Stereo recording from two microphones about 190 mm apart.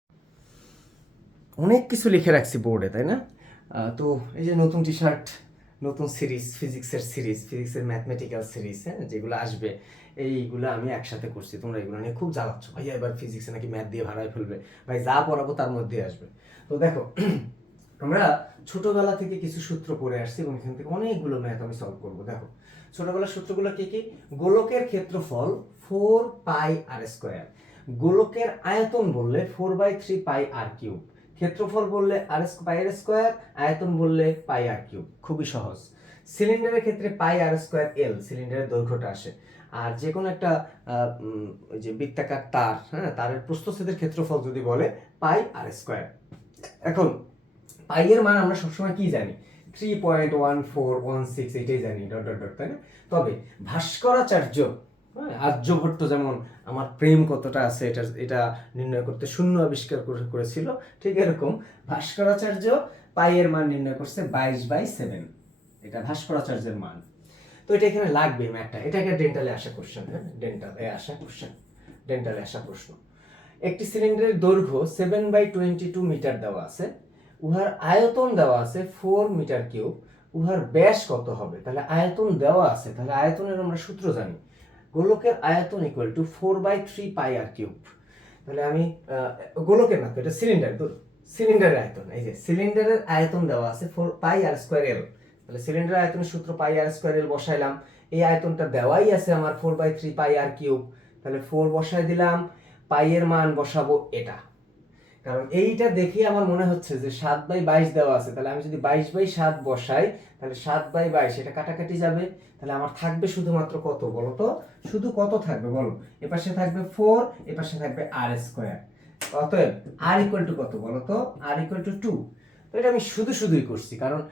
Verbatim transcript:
অনেক কিছু লিখে রাখছি বোর্ডে, তাই না? তো এই যে নতুন টি শার্ট, নতুন সিরিজ, ফিজিক্সের সিরিজ, ফিজিক্সের ম্যাথমেটিক্যাল সিরিজ, হ্যাঁ, যেগুলো আসবে এইগুলো আমি একসাথে করছি। তোমরা এগুলো নিয়ে খুব জ্বালাচ্ছ, ভাইয়া এবার ফিজিক্সে নাকি ম্যাথ দিয়ে ভাড়ায় ফেলবে, ভাই যা পড়াবো তার মধ্যে আসবে। তো দেখো, আমরা ছোটবেলা থেকে কিছু সূত্র পড়ে আসছি এবং এখান থেকে অনেকগুলো ম্যাথ আমি সলভ করবো। দেখো ছোটবেলার সূত্রগুলো কি কি? গোলকের ক্ষেত্রফল ফোর পাই আর স্কোয়ার, গোলকের আয়তন বললে four by three pi R cube, ক্ষেত্রফল বললে আর পাই আর স্কোয়ার, আয়তন বললে পাই আর কিউব। খুবই সহজ। সিলিন্ডারের ক্ষেত্রে পাই আর স্কোয়ার এল, সিলিন্ডারের দৈর্ঘ্যটা আসে। আর যে কোনো একটা যে বৃত্তাকার তার, হ্যাঁ, তারের প্রস্থচ্ছেদের ক্ষেত্রফল যদি বলে পাই আর স্কোয়ার। এখন পাই এর মান আমরা সবসময় কি জানি? Three point one four one six, এইটাই জানি, ডট ডট ডট, তাই না? তবে ভাস্করাচার্য, হ্যাঁ, আর্যভট্ট যেমন আমার প্রেম কতটা আছে এটা এটা নির্ণয় করতে শূন্য আবিষ্কার করেছিল, ঠিক এরকম ভাস্করাচার্য পাইয়ের মান নির্ণয় করছে বাইশ বাই সেভেন। এটা ভাস্করাচার্যের মান। তো এটা এখানে লাগবে ম্যাথটা। এটা একটা ডেন্টালে আসা কোশ্চেন, হ্যাঁ, ডেন্টালে আসা কোশ্চেন, ডেন্টালে আসা প্রশ্ন। একটি সিলিন্ডারের দৈর্ঘ্য seven by twenty two metre দেওয়া আছে, উহার আয়তন দেওয়া আছে ফোর মিটার কিউব, উহার ব্যাস কত হবে? তাহলে আয়তন দেওয়া আছে, তাহলে আয়তনের আমরা সূত্র জানি, গোলকের আয়তন equal to four by three pi R cube. তাহলে আমি গোলকের না, এটা সিলিন্ডার, সিলিন্ডারের আয়তন, এই যে সিলিন্ডারের আয়তন দেওয়া আছে ফোর পাই আর স্কোয়ার এল, তাহলে সিলিন্ডারের আয়তনের সূত্র পাই আর স্কোয়ার এল বসাইলাম। এই আয়তনটা দেওয়াই আছে আমার four by three pi R cube, তাহলে ফোর বসাই দিলাম, পাই এর মান বসাবো এটা, কারণ এইটা দেখে আমার মনে হচ্ছে যে সাত বাই বাইশ দেওয়া আছে, তাহলে আমি যদি বাইশ বাই সাত বসাই তাহলে সাত বাই বাইশ এটা কাটাকাটি যাবে, তাহলে আমার থাকবে শুধুমাত্র কত বলো তো? শুধু কত থাকবে বলো? এপাশে থাকবে ফোর, এপাশে থাকবে আর স্কোয়ার। অতএব আর ইকুয়াল টু কত বলো তো? আর ইকুয়াল টু টু। তো এটা আমি শুধু শুধুই করছি, কারণ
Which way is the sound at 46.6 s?
5° right (ahead or behind).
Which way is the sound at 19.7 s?
15° left (ahead or behind).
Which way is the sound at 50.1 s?
10° left (ahead or behind).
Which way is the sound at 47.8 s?
Centre (ahead or behind).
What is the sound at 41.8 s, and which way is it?
Speech, centre (ahead or behind).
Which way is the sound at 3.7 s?
55° right (ahead or behind).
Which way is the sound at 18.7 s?
25° left (ahead or behind).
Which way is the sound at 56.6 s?
10° left (ahead or behind).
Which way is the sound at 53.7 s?
25° left (ahead or behind).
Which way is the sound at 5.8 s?
5° left (ahead or behind).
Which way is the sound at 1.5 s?
15° right (ahead or behind).